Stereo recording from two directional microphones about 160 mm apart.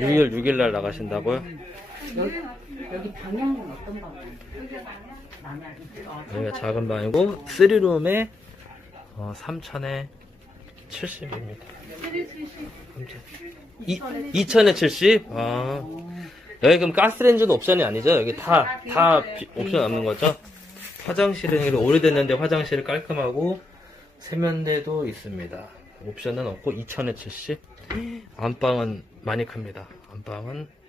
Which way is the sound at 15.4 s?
Centre (ahead or behind).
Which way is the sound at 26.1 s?
Centre (ahead or behind).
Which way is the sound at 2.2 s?
90° right.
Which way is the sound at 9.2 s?
Centre (ahead or behind).